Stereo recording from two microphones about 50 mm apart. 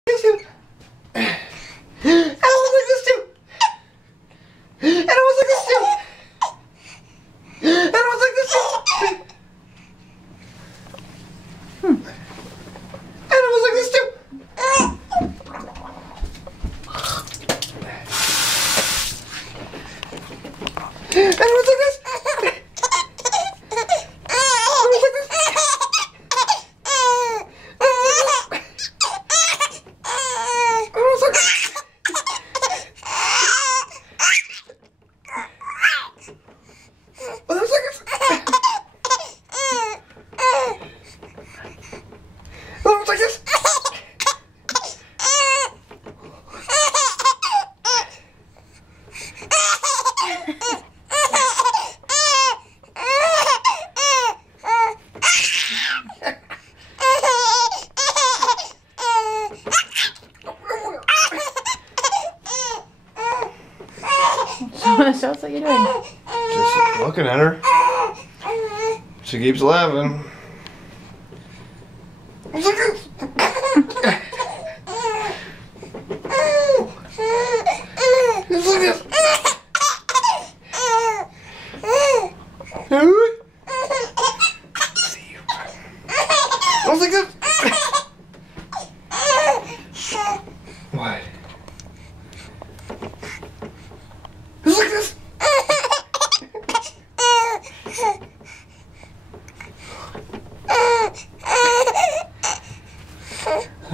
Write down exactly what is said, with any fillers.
this too. And I look like this too. And I was like this too. And I was like this too. Hmm. And I was like this too. And I was like this. And I was like this. Show us what you're doing. Just looking at her. She keeps laughing. What? It's like this.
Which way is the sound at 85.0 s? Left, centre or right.
Centre.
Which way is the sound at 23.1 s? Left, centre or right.
Centre.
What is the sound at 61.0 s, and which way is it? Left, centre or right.
Baby laughter, centre.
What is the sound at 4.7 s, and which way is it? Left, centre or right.
Laughter, centre.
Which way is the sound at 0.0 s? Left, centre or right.
Centre.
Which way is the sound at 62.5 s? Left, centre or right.
Centre.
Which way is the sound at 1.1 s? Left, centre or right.
Centre.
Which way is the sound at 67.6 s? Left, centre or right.
Right.